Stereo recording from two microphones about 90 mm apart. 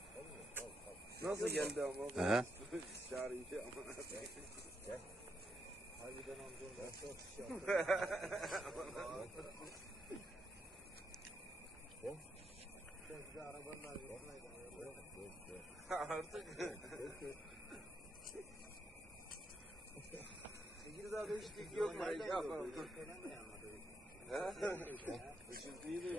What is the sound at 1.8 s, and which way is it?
Speech, 10° right (ahead or behind).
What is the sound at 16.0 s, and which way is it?
A man's voice, centre (ahead or behind).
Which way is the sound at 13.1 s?
Centre (ahead or behind).